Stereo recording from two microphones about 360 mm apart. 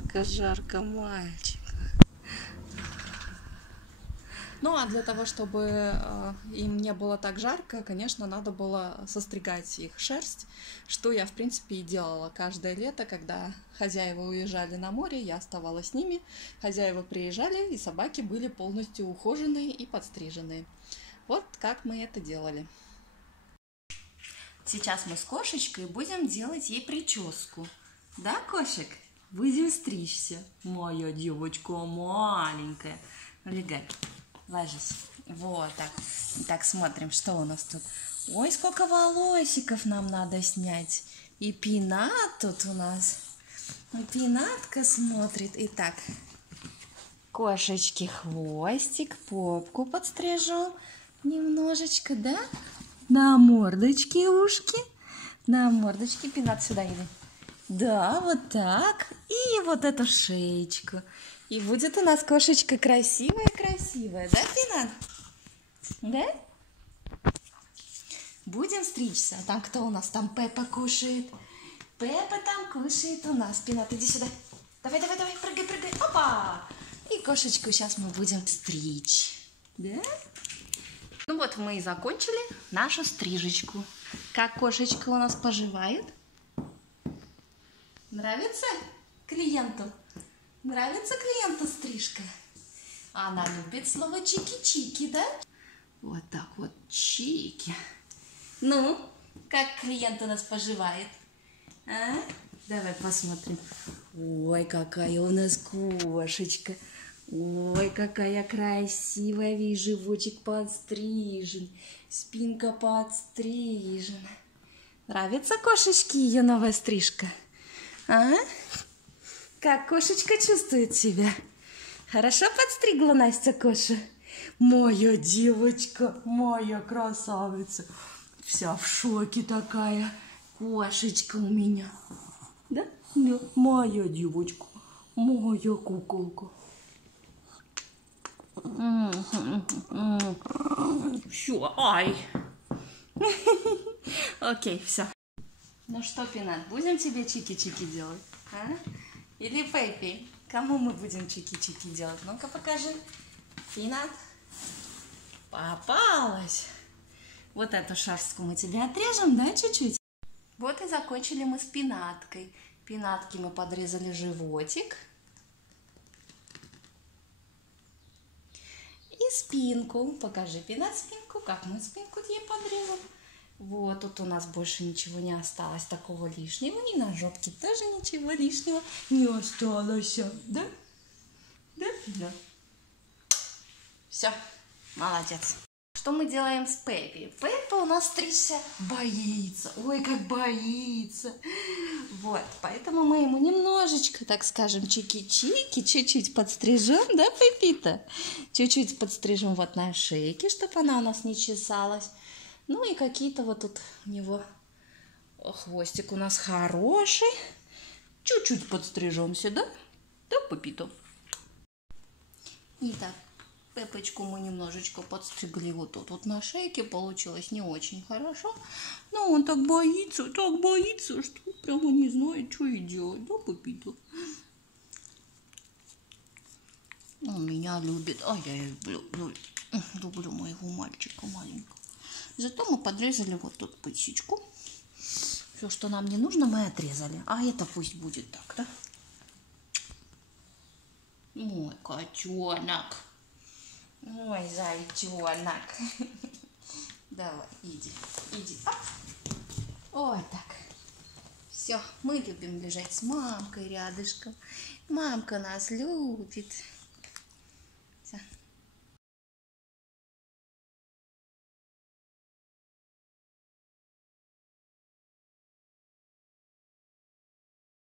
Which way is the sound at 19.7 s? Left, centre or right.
Centre.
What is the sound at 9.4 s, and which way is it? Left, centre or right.
A woman's voice, centre.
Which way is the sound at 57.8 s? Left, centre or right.
Centre.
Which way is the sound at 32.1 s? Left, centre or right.
Left.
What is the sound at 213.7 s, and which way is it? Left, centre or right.
Speech, centre.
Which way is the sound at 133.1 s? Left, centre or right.
Centre.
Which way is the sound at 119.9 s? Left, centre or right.
Left.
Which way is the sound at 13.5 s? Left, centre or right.
Centre.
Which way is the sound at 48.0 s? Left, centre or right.
Centre.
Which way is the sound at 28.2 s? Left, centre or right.
Left.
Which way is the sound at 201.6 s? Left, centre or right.
Left.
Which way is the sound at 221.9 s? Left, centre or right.
Left.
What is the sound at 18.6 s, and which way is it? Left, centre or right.
Speech, left.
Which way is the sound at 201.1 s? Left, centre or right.
Centre.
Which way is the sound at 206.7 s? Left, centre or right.
Left.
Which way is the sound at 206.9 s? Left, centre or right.
Centre.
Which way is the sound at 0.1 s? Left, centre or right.
Right.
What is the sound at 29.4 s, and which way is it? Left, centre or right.
A woman's voice, centre.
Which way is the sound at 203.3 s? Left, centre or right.
Left.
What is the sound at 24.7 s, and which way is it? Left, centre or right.
Speech, centre.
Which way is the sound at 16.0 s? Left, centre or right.
Centre.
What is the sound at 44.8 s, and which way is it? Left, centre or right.
Speech, left.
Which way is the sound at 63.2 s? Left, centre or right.
Left.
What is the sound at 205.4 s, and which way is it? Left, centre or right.
Speech, left.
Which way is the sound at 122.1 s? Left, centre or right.
Left.